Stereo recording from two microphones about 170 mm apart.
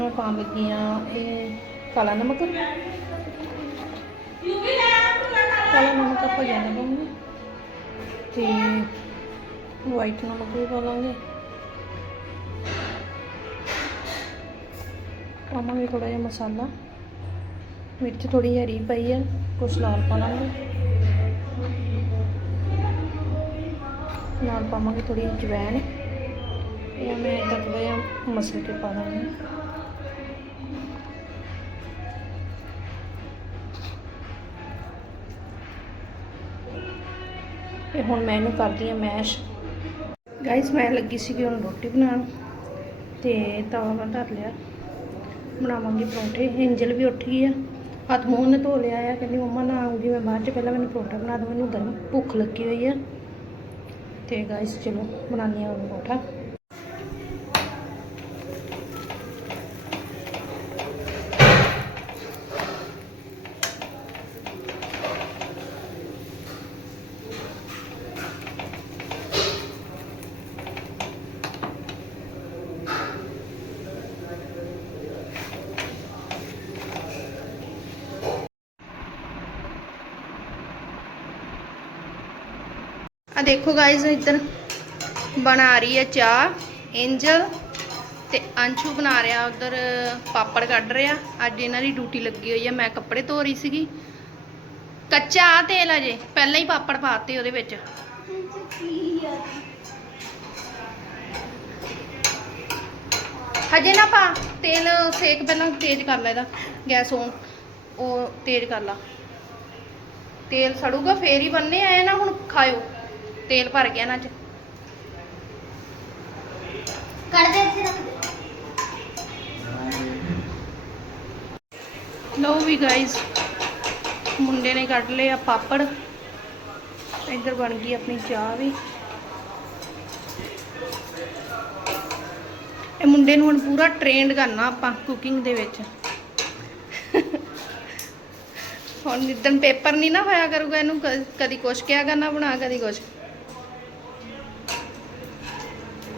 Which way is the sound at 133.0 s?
5° right (ahead or behind).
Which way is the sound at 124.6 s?
5° left (ahead or behind).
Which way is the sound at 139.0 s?
Centre (ahead or behind).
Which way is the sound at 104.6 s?
15° left (ahead or behind).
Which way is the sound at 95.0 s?
Centre (ahead or behind).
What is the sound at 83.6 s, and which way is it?
A woman's voice, 20° left (ahead or behind).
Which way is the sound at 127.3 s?
5° left (ahead or behind).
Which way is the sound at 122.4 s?
5° left (ahead or behind).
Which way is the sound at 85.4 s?
15° left (ahead or behind).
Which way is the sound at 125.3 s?
Centre (ahead or behind).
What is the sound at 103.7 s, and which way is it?
A woman's voice, 15° left (ahead or behind).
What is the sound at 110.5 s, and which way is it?
A woman's voice, 15° left (ahead or behind).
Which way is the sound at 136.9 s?
Centre (ahead or behind).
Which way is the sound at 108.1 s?
10° left (ahead or behind).